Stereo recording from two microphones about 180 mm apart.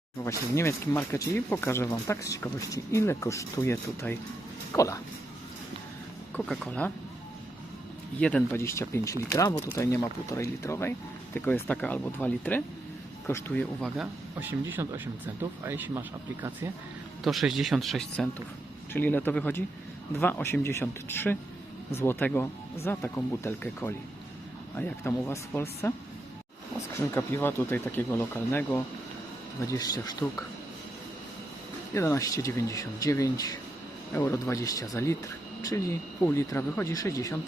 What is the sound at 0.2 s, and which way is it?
Speech, 15° left (ahead or behind).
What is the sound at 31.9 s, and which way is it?
Speech, 15° left (ahead or behind).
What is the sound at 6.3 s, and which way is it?
Speech, centre (ahead or behind).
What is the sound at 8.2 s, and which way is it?
Speech, 5° left (ahead or behind).